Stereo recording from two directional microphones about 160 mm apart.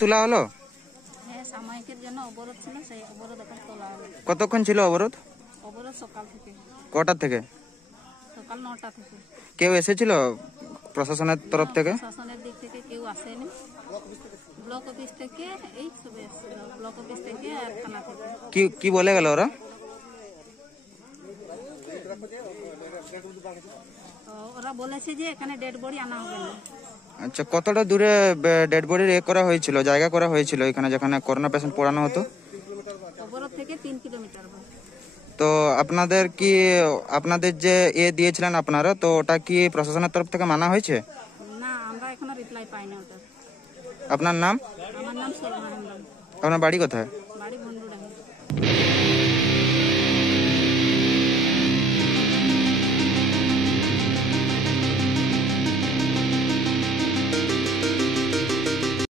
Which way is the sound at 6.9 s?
10° right (ahead or behind).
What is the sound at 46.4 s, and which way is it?
Speech, 5° right (ahead or behind).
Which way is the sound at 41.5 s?
30° right (ahead or behind).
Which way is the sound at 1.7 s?
35° right (ahead or behind).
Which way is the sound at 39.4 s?
5° right (ahead or behind).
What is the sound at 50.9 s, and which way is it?
Music, centre (ahead or behind).